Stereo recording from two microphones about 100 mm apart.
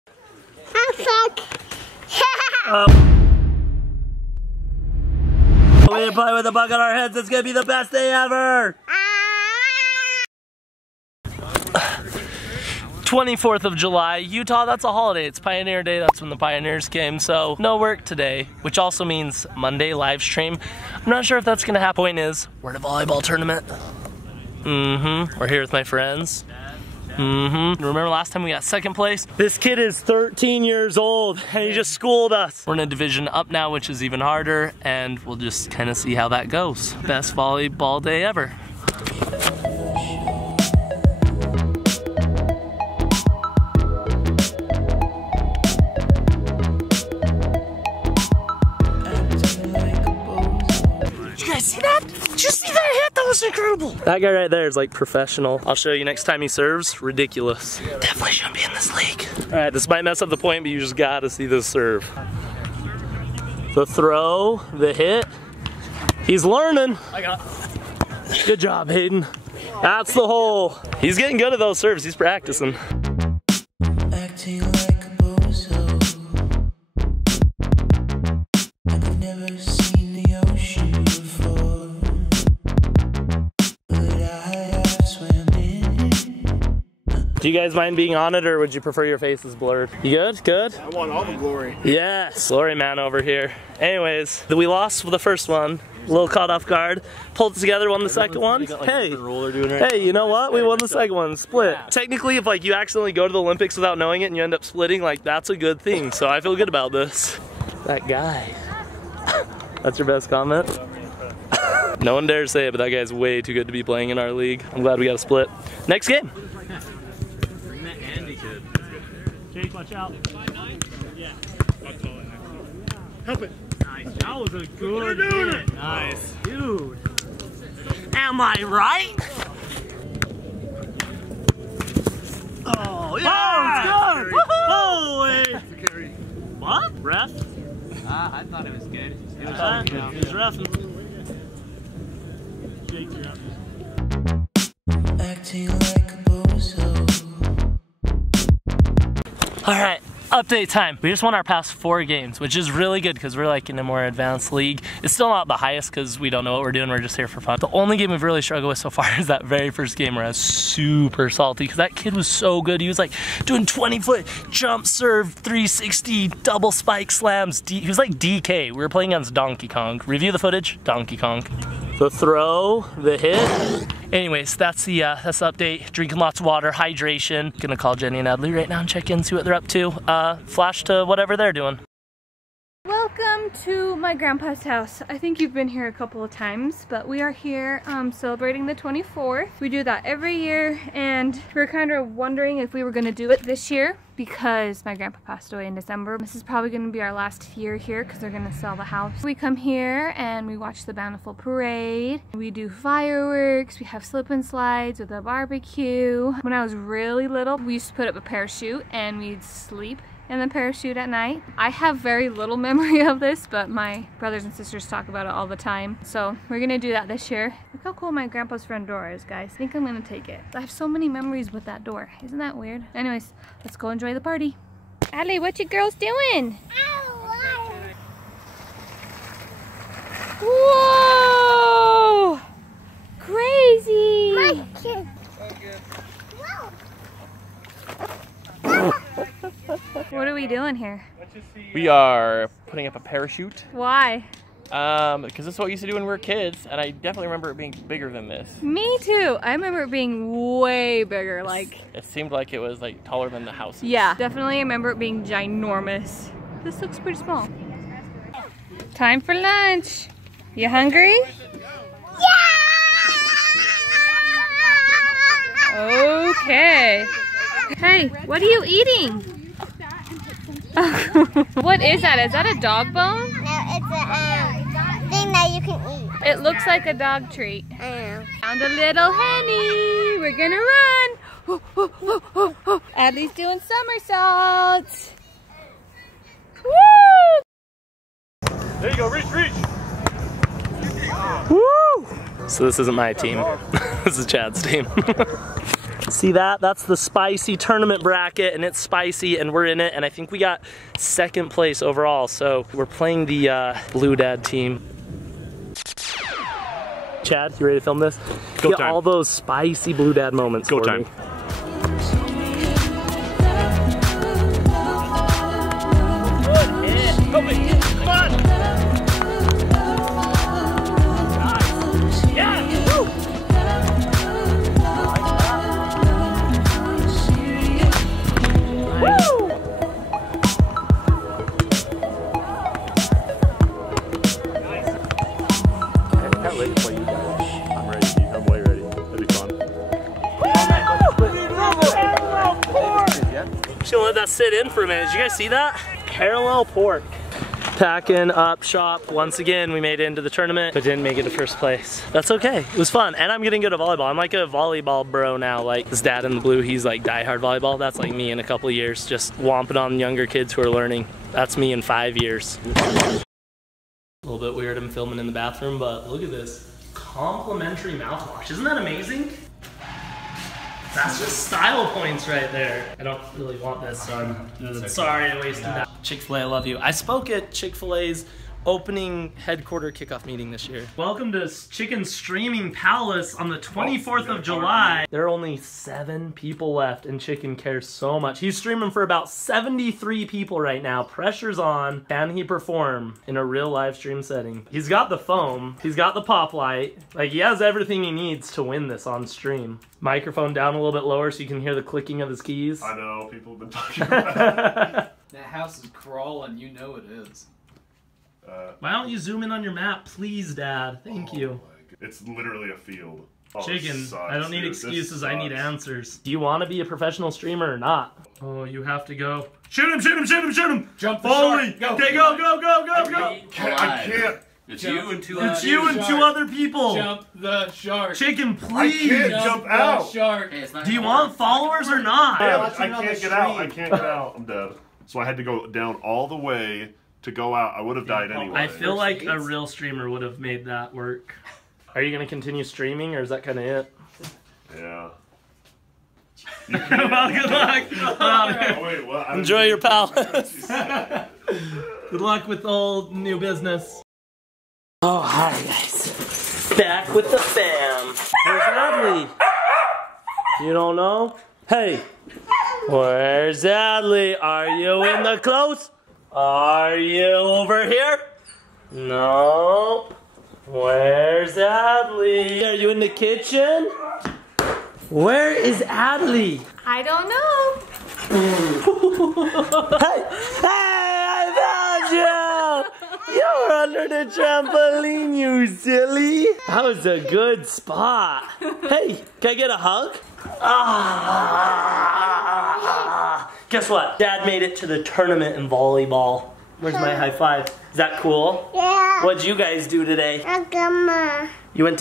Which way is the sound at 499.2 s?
15° left (ahead or behind).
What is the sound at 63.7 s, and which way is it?
Speech, 5° right (ahead or behind).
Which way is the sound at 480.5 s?
30° right (ahead or behind).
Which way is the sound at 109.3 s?
35° left (ahead or behind).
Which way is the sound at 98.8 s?
40° left (ahead or behind).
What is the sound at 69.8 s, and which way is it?
Speech, centre (ahead or behind).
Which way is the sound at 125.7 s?
15° left (ahead or behind).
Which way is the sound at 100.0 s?
35° left (ahead or behind).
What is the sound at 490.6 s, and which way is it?
Speech, 5° left (ahead or behind).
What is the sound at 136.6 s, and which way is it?
Speech, 40° right (ahead or behind).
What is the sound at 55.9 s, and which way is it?
Speech, 5° right (ahead or behind).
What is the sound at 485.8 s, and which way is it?
Speech, 35° right (ahead or behind).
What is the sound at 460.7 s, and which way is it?
Speech, 20° right (ahead or behind).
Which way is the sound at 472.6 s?
55° right (ahead or behind).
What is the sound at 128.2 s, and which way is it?
Speech, 5° right (ahead or behind).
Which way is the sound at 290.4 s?
5° right (ahead or behind).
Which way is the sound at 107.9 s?
40° left (ahead or behind).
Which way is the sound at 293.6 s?
Centre (ahead or behind).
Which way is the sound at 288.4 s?
5° right (ahead or behind).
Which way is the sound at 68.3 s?
50° left (ahead or behind).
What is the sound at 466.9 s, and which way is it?
Speech, 20° left (ahead or behind).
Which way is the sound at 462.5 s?
10° right (ahead or behind).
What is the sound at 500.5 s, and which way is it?
Speech, 5° left (ahead or behind).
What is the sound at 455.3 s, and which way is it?
Speech, 40° right (ahead or behind).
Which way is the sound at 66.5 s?
10° right (ahead or behind).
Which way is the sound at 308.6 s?
5° left (ahead or behind).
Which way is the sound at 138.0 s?
50° left (ahead or behind).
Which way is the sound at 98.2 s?
30° left (ahead or behind).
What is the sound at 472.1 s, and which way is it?
Speech, 15° right (ahead or behind).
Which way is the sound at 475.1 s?
Centre (ahead or behind).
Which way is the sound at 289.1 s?
10° left (ahead or behind).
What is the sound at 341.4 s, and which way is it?
Music, 25° right (ahead or behind).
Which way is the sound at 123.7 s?
25° right (ahead or behind).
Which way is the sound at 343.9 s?
Centre (ahead or behind).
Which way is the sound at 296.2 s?
5° left (ahead or behind).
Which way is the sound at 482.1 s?
20° right (ahead or behind).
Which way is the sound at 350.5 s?
10° left (ahead or behind).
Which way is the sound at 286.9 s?
15° left (ahead or behind).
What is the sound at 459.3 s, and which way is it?
Dog, 20° right (ahead or behind).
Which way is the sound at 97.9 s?
15° left (ahead or behind).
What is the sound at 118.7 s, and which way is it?
Basketball bounce, 15° left (ahead or behind).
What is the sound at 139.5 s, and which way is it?
Speech, 50° right (ahead or behind).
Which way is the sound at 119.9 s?
5° left (ahead or behind).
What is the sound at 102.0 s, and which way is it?
Speech, 10° right (ahead or behind).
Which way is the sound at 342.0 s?
15° right (ahead or behind).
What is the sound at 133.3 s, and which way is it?
Speech, 25° right (ahead or behind).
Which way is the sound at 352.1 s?
5° right (ahead or behind).